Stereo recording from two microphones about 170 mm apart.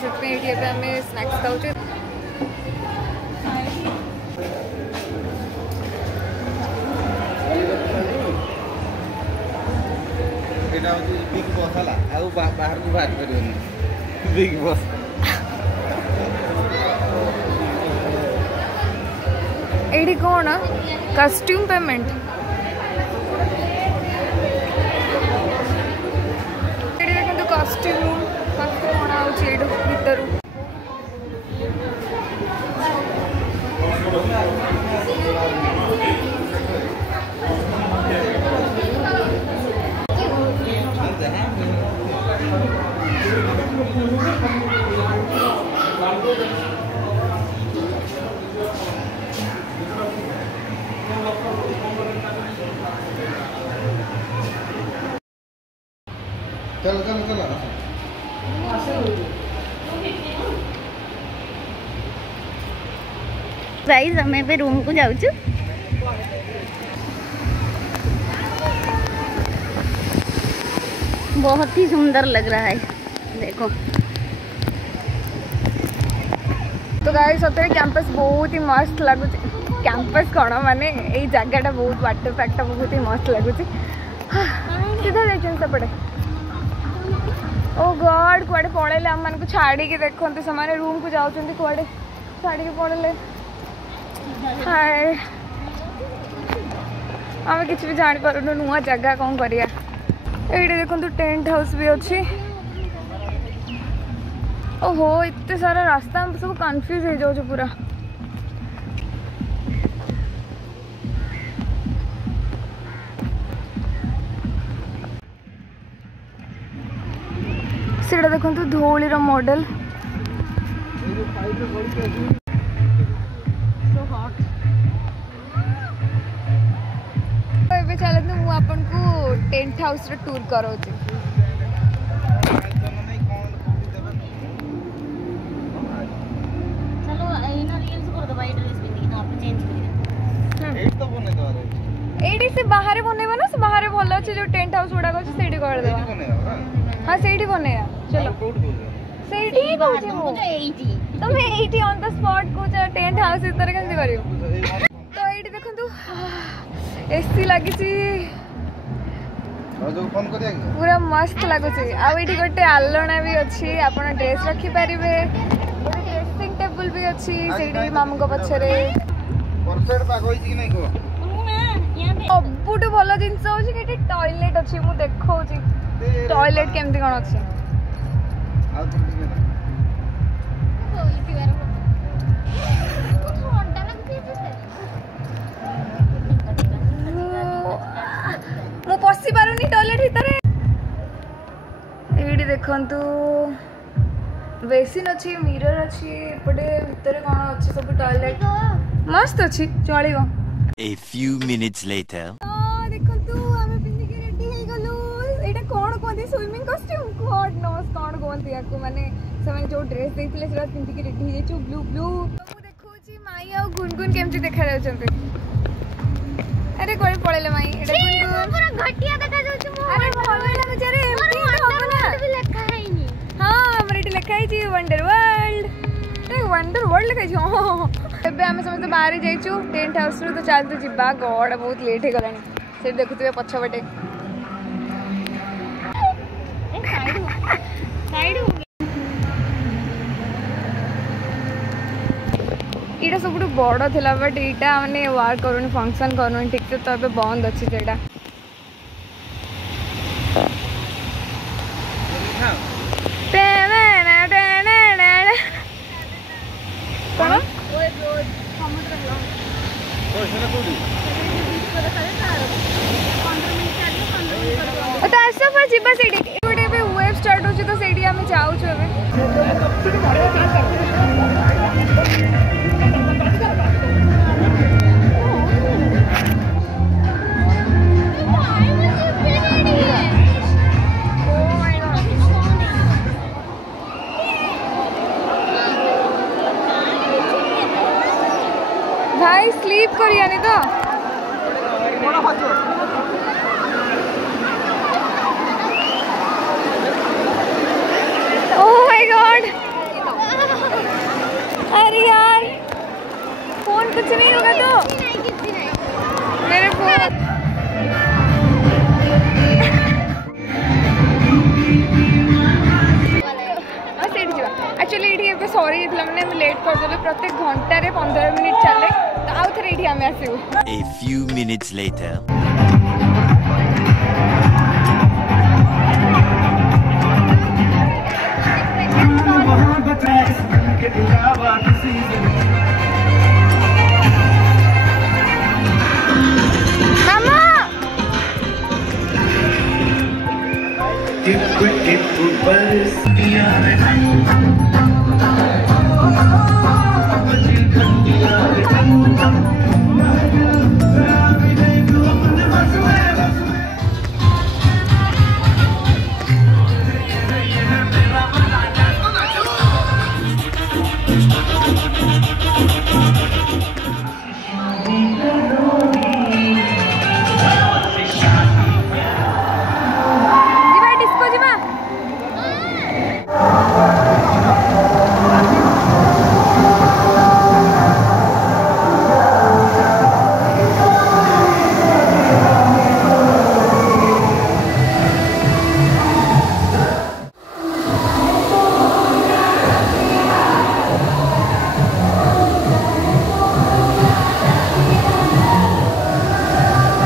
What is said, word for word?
Eighty आम snacks खाऊे big बस है बाहर को बाहर कर बिग बस ये कौन कस्ट्यूम पेमेंट देखो कस्ट्यूम कौन आउे भीतर चलो चलो चलो गाइस हमें पे रूम को जाऊँ बहुत ही सुंदर लग रहा है देखो। तो गाइस सतरे कैंपस बहुत ही मस्त लगुच कैंपस कौन माने ये जगहटा बहुत वाटर पार्कटा बहुत ही मस्त लगुच सीधा जाइए सेपटे ओ गॉड कुआडे पड़े आम मान को छाड़ी के देखते से रूम को जाऊँ कुआडे छाड़ी के पड़े हाय आम किसी भी जानी पारुनु नुआ जगह कौन करिया ये देखो टेंट हाउस भी अच्छी ओहो इतने सारा रास्ता हम सब कन्फ्यूज हो जाओ पूरा सीटा देखो धौलीर मॉडल चलते मुझे आपन को टेंट हाउस रे टूर करो चलो एना रील्स कर दो भाई ड्रेस पिंदी ना आप चेंज कर दे एई तो बने दो एडी से बाहर बनेबो ना से बाहर भलो अछि जो टेंट हाउस उडा को सेडी कर दे हां सेडी बनेया चलो सेडी ही कहू छी मो एटी तमे एटी ऑन द स्पॉट को टेंट हाउस इस तरह केमति करियो तो एडी देखंतु एसी लगी पूरा मस्त लगुच आठी गोटे आलना भी अच्छी आप ड्रेस रखिपारे गोटे ड्रेसिंग टेबल भी अच्छी मामू पछरे सबुठ भल जिनस होची टॉयलेट अच्छी मु देखौ टॉयलेट केमती कौन अच्छी मु पसी पारुनी टॉयलेट भीतर एडी देखंतु बेसिन अच्छी मिरर अच्छी एपटे भीतर कौन अच्छी सब टॉयलेट मस्त अच्छी चलिबो A few minutes later आ देखंतु हमें पिंदी के रेडी हे गलु एटा कोन कोंदी स्विमिंग कॉस्ट्यूम कोड नोस कोन कोंती याकू माने समय जो ड्रेस देखले सेरा पिंदी के रेडी हे छु ब्लू ब्लू खोजी माई और गुनगुन केमती देखा जाउछन्ते अरे कोई पळेले माई एटा गुनगुन पूरा घटिया देखा जाउछ मो अरे भलो लागछ रे एमती होबना भी लिखा हैनी हां हमर एटी लिखा है जी wonder world a wonder world लिखा छै हां एबे हम समस्त बाहर जाइछु टेंट हाउस रो तो चल तो जिबा गॉड बहुत लेट हे गलानी से देखुतबे पछ बटे ए साइड साइड इटा सब बड़ था बट यहाँ मैंने वर्क कर फंक्शन कर ठीक से तो ये बंद अच्छी से वेब स्टार्ट हो तो से आम जाऊँ भाई स्लीप करिया नहीं तो ओह माय गॉड अरे यार फोन कुछ नहीं होगा तो मेरे फोन एक्चुअली ये सॉरी मैंने लेट कर प्रत्येक घंटे पंद्रह मिनिट चले तो आउ थे ये आम आसू A few minutes later mama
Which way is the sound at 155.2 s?
5° left (ahead or behind).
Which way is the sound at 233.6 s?
Centre (ahead or behind).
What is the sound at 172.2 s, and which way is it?
Speech, centre (ahead or behind).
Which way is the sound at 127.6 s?
5° right (ahead or behind).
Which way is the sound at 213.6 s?
Centre (ahead or behind).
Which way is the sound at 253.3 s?
5° left (ahead or behind).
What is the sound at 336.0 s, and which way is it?
Music, 25° left (ahead or behind).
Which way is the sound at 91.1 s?
5° left (ahead or behind).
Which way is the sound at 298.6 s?
Centre (ahead or behind).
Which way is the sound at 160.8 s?
5° left (ahead or behind).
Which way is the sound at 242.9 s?
5° left (ahead or behind).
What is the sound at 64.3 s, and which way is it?
Speech, 5° right (ahead or behind).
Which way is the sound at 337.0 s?
5° left (ahead or behind).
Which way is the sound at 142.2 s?
5° right (ahead or behind).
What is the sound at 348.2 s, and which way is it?
Music, 20° left (ahead or behind).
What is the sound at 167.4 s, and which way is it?
Speech, 5° right (ahead or behind).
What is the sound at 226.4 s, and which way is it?
Speech, 15° right (ahead or behind).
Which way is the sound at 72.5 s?
Centre (ahead or behind).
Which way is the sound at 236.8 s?
10° left (ahead or behind).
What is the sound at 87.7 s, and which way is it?
Speech, 15° left (ahead or behind).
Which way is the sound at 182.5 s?
40° left (ahead or behind).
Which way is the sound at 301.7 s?
35° left (ahead or behind).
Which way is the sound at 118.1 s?
10° left (ahead or behind).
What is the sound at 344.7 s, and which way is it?
Music, 30° left (ahead or behind).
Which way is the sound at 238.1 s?
50° right (ahead or behind).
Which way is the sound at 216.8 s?
Centre (ahead or behind).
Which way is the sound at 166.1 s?
5° right (ahead or behind).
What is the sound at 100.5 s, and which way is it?
Speech, 10° right (ahead or behind).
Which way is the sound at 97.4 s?
Centre (ahead or behind).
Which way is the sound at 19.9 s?
10° left (ahead or behind).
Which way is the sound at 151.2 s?
Centre (ahead or behind).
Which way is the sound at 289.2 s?
15° left (ahead or behind).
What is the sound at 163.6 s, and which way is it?
Speech, centre (ahead or behind).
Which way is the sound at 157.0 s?
Centre (ahead or behind).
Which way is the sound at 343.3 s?
60° left (ahead or behind).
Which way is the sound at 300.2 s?
35° left (ahead or behind).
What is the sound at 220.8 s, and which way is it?
Speech, 15° right (ahead or behind).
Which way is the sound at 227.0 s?
Centre (ahead or behind).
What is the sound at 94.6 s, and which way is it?
Speech, 10° left (ahead or behind).